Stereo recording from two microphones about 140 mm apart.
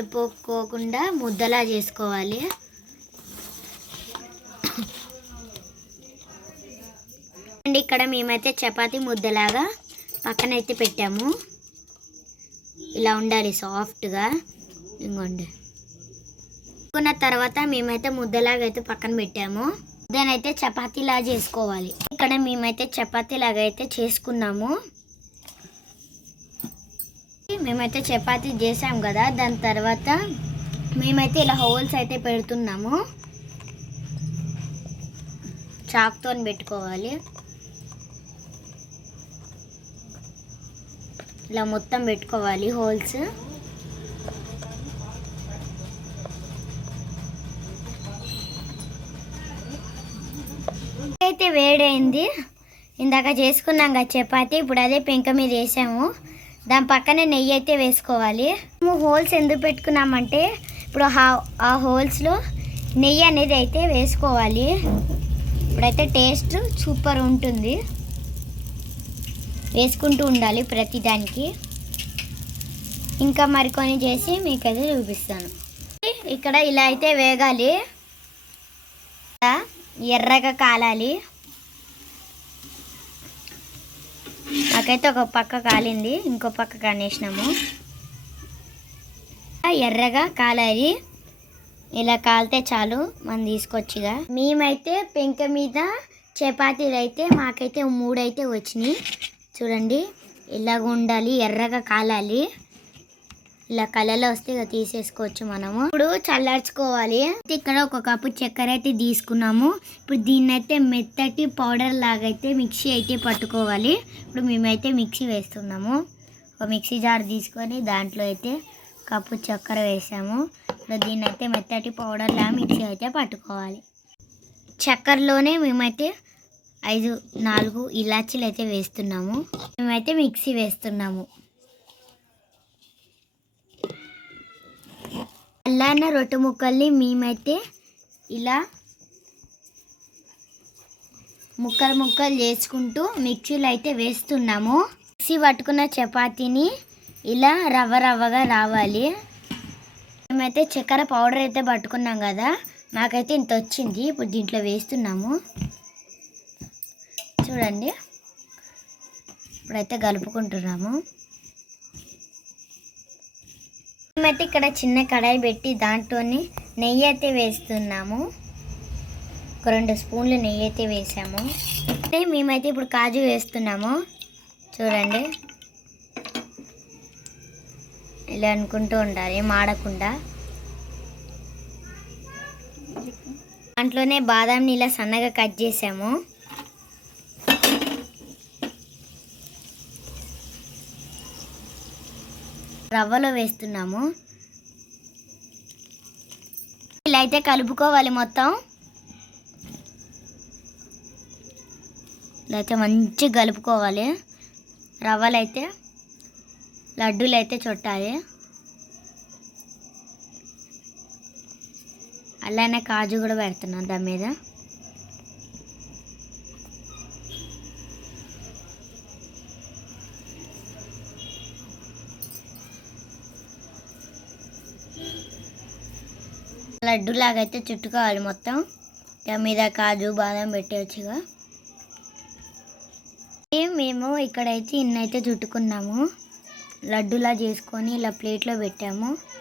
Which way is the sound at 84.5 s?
Centre (ahead or behind).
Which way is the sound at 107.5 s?
Centre (ahead or behind).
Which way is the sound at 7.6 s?
10° right (ahead or behind).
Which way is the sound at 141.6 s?
5° left (ahead or behind).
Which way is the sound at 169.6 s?
Centre (ahead or behind).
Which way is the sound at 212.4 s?
5° right (ahead or behind).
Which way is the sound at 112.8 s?
Centre (ahead or behind).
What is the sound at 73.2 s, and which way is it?
A woman's voice, 20° right (ahead or behind).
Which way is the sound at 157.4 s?
5° right (ahead or behind).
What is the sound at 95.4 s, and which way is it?
Speech, 5° left (ahead or behind).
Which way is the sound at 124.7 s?
5° right (ahead or behind).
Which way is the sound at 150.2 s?
5° right (ahead or behind).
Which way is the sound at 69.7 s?
35° right (ahead or behind).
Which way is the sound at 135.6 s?
5° left (ahead or behind).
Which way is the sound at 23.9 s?
Centre (ahead or behind).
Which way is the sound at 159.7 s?
Centre (ahead or behind).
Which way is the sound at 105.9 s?
10° right (ahead or behind).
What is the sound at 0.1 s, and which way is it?
Speech, 5° right (ahead or behind).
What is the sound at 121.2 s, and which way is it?
Speech, 15° left (ahead or behind).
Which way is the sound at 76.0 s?
5° right (ahead or behind).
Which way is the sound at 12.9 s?
5° right (ahead or behind).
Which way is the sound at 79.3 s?
Centre (ahead or behind).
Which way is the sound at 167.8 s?
10° right (ahead or behind).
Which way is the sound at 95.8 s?
5° right (ahead or behind).